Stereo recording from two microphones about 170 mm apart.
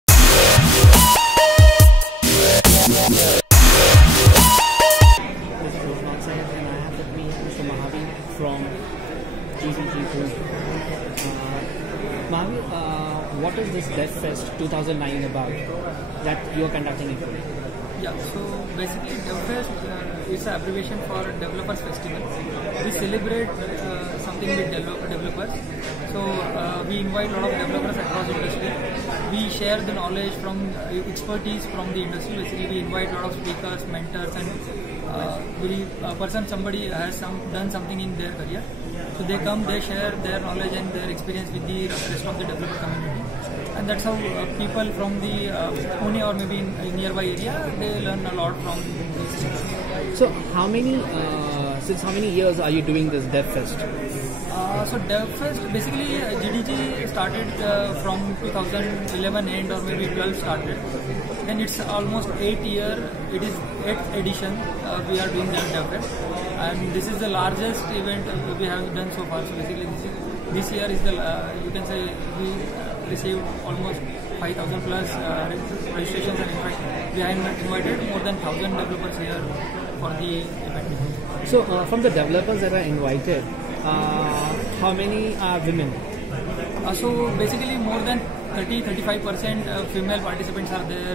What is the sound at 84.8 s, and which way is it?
Speech, 50° right (ahead or behind).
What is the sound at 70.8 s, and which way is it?
Speech, 10° left (ahead or behind).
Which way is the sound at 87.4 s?
10° left (ahead or behind).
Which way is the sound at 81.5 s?
50° right (ahead or behind).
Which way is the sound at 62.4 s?
10° left (ahead or behind).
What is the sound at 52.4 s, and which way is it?
Speech, 50° right (ahead or behind).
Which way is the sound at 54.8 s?
10° left (ahead or behind).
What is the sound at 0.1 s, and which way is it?
Music, centre (ahead or behind).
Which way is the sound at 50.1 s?
50° right (ahead or behind).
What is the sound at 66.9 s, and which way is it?
Speech, 10° left (ahead or behind).